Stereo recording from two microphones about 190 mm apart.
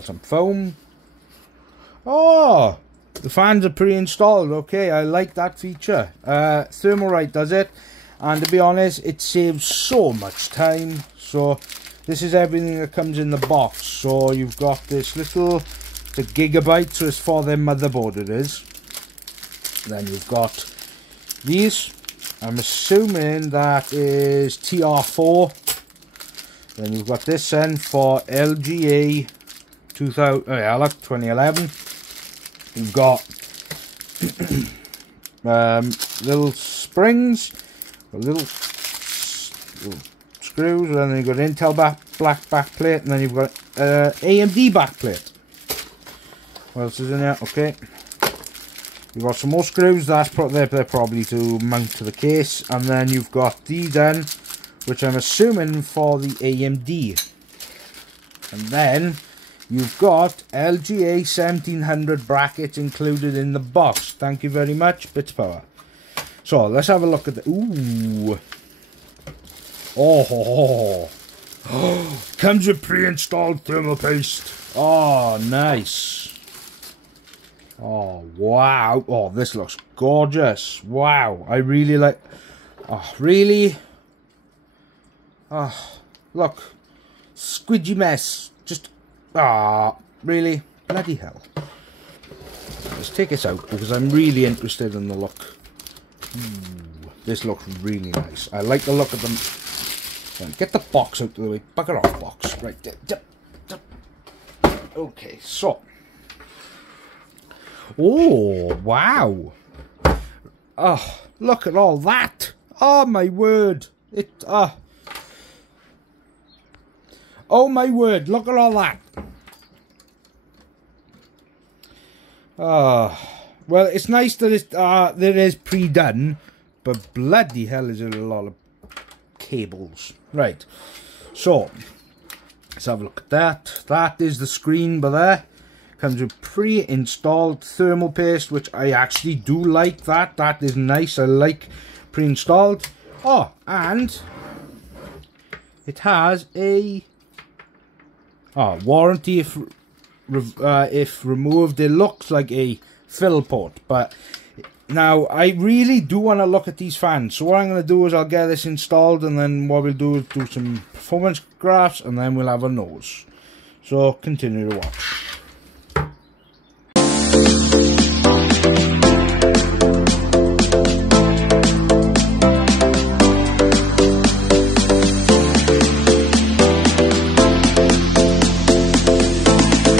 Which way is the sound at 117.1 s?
25° right (ahead or behind).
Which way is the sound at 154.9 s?
40° right (ahead or behind).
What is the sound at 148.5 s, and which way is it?
Speech, 35° right (ahead or behind).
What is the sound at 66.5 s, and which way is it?
Speech, 45° right (ahead or behind).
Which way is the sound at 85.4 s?
20° right (ahead or behind).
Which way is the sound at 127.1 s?
50° right (ahead or behind).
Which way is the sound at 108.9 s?
40° right (ahead or behind).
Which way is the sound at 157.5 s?
45° right (ahead or behind).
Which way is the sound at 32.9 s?
20° right (ahead or behind).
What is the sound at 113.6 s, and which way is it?
Speech, 30° right (ahead or behind).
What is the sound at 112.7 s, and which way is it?
A man's voice, 50° right (ahead or behind).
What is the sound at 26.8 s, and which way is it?
Speech, 25° right (ahead or behind).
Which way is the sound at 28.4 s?
15° right (ahead or behind).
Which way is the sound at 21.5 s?
20° right (ahead or behind).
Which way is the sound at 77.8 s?
50° right (ahead or behind).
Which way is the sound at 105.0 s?
Centre (ahead or behind).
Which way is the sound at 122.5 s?
40° right (ahead or behind).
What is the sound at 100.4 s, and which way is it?
Speech, 30° right (ahead or behind).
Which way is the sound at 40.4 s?
15° right (ahead or behind).